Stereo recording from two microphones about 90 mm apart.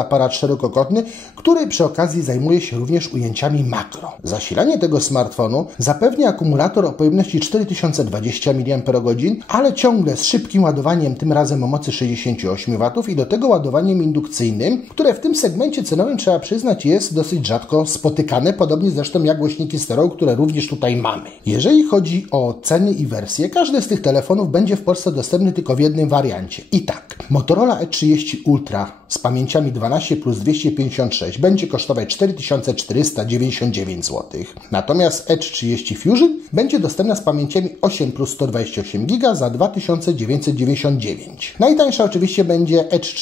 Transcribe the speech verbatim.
aparat szerokokątny, który przy okazji zajmuje się również ujęciami makro. Zasilanie tego smartfonu zapewnia akumulator o pojemności cztery tysiące dwadzieścia miliamperogodzin, ale ciągle z szybkim ładowaniem, tym razem o mocy sześćdziesiąt osiem watów i do tego ładowaniem indukcyjnym, które w tym segmencie cenowym, trzeba przyznać, jest dosyć rzadko spotykane, podobnie zresztą jak głośniki stereo, które również tutaj mamy. Jeżeli chodzi o ceny i wersje, każdy z tych telefonów będzie w Polsce dostępny tylko w jednym wariancie. I tak, Motorola E trzydzieści Ultra z pamięciami dwanaście plus dwieście pięćdziesiąt sześć będzie kosztować cztery tysiące czterysta dziewięćdziesiąt dziewięć złotych. Natomiast E trzydzieści Fusion będzie dostępna z pamięciami osiem plus sto dwadzieścia osiem giga za dwa tysiące dziewięćset dziewięćdziesiąt dziewięć. Najtańsza oczywiście będzie E trzydzieści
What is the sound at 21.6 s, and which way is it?
Speech, 25° left (ahead or behind).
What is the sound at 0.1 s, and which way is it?
Speech, 25° left (ahead or behind).